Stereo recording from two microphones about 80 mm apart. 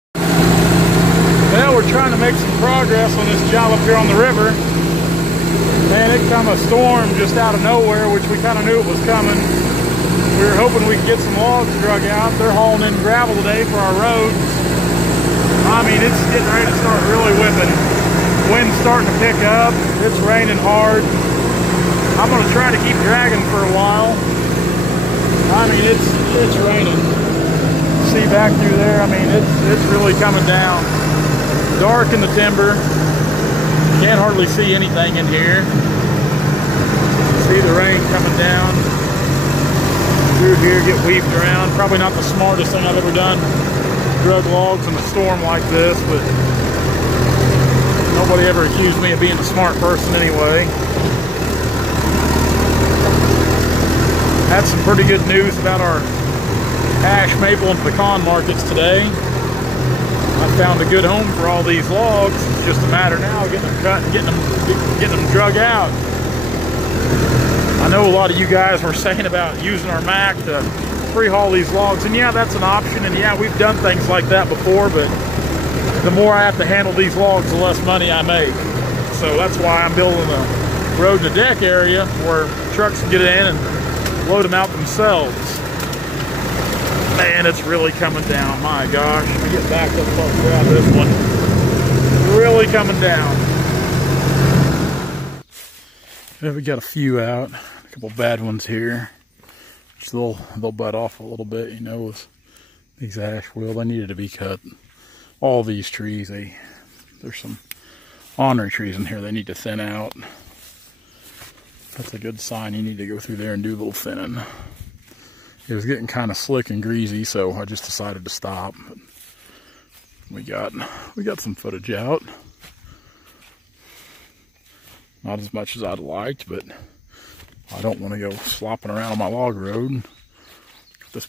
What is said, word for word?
Well, we're trying to make some progress on this job up here on the river. Man, it come a storm just out of nowhere, which we kind of knew it was coming. We were hoping we could get some logs drug out. They're hauling in gravel today for our roads. I mean, it's getting ready to start really whipping. Wind's starting to pick up. It's raining hard. I'm going to try to keep dragging for a while. I mean, it's it's raining. See back through there? I mean, it's it's really coming down. Dark in the timber. Can't hardly see anything in here. See the rain coming down through here, get weaved around. Probably not the smartest thing I've ever done. Drug logs in a storm like this, but nobody ever accused me of being a smart person anyway. Had some pretty good news about our ash, maple, and pecan markets today. I found a good home for all these logs. It's just a matter now of getting them cut and getting them, getting them drug out. I know a lot of you guys were saying about using our Mack to free-haul these logs, and yeah, that's an option, and yeah, we've done things like that before, but the more I have to handle these logs, the less money I make. So that's why I'm building a road and a deck area where trucks can get in and load them out themselves. Man, it's really coming down. My gosh, let me get back up around this one. Really coming down. Yeah, we got a few out, a couple bad ones here. Just they'll they'll butt off a little bit, you know, with these ash wheel. They needed to be cut. All these trees, they there's some ornery trees in here they need to thin out. That's a good sign. You need to go through there and do a little thinning. It was getting kind of slick and greasy, so I just decided to stop. But we got we got some footage out. Not as much as I'd liked, but I don't want to go slopping around on my log road. This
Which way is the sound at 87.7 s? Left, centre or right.
Left.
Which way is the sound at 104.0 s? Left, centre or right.
Left.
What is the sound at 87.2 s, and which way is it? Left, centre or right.
Speech, left.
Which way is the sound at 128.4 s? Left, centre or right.
Centre.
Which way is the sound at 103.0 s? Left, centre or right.
Left.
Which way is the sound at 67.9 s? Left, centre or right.
Left.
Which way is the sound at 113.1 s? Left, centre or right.
Left.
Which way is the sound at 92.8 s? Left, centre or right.
Left.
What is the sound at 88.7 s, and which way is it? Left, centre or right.
Speech, left.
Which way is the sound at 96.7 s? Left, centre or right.
Left.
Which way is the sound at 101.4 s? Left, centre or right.
Left.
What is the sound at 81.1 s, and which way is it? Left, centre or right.
Speech, left.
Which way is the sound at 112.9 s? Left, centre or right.
Left.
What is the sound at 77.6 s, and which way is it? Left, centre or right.
Speech, left.